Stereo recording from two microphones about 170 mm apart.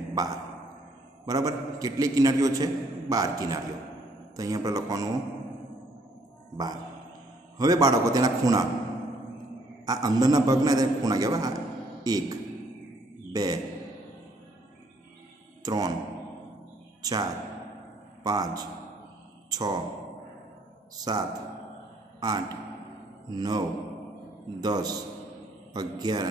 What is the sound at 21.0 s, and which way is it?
A man's voice, 25° right (ahead or behind).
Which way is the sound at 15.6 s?
25° right (ahead or behind).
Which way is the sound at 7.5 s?
20° right (ahead or behind).